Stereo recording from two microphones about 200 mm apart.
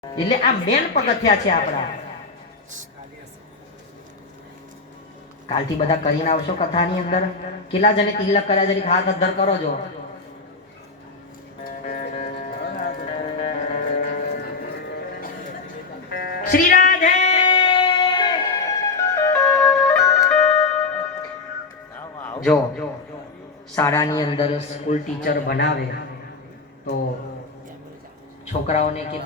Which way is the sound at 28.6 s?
35° left (ahead or behind).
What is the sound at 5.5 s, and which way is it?
A man's voice, 30° left (ahead or behind).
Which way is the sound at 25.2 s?
50° left (ahead or behind).